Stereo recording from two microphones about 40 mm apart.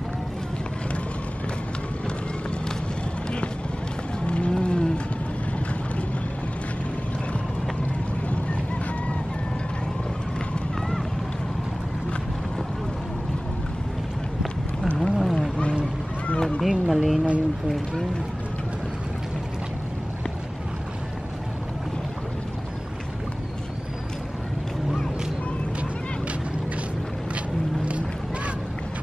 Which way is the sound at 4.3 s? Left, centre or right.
Left.